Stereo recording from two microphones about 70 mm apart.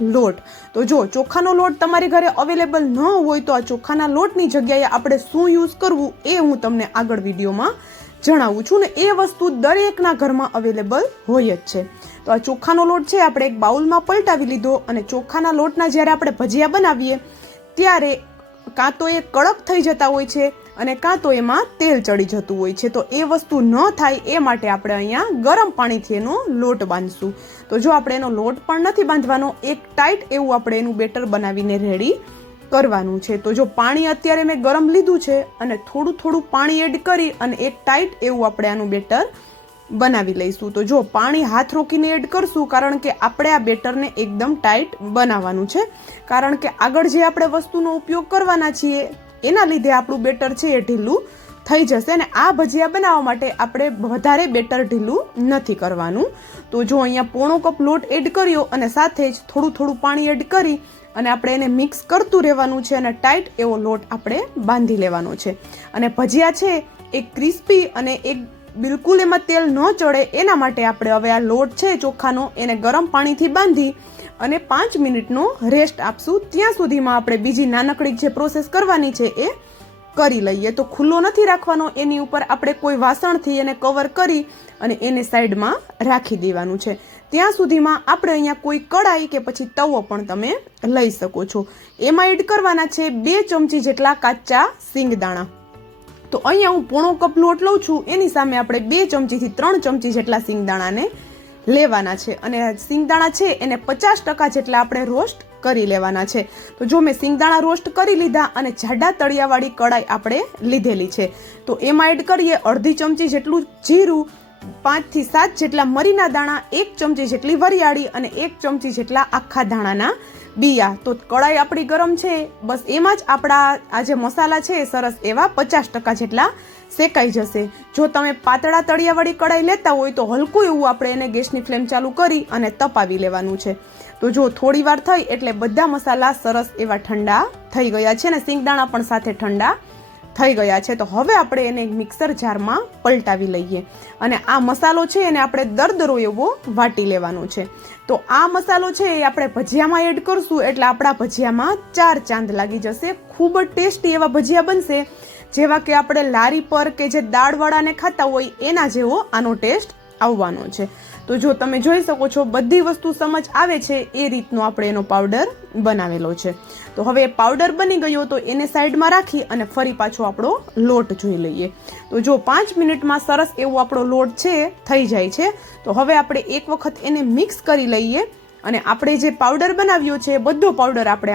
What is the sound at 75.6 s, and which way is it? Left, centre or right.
A woman's voice, left.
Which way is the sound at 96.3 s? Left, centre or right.
Left.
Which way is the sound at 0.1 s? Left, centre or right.
Left.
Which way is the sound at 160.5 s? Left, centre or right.
Left.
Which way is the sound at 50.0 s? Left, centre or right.
Left.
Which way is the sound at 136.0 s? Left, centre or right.
Left.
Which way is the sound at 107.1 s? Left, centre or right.
Left.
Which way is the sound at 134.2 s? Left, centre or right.
Left.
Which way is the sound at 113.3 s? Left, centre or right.
Left.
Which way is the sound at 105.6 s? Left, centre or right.
Left.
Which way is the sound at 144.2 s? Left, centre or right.
Left.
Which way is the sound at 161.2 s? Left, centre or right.
Left.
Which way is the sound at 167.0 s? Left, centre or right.
Left.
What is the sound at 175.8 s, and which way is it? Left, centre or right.
A woman's voice, left.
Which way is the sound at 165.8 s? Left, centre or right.
Left.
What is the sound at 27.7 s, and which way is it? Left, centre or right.
A woman's voice, left.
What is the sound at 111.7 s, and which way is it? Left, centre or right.
Speech, left.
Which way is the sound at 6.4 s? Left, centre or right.
Left.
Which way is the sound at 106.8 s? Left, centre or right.
Left.